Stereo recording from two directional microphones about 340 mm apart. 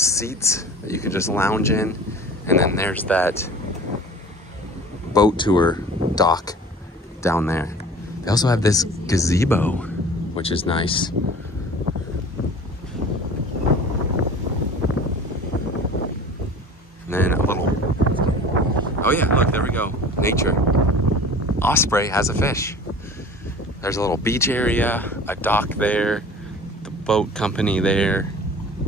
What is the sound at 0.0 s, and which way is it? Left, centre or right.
Speech, centre.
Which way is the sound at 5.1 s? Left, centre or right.
Centre.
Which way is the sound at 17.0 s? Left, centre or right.
Centre.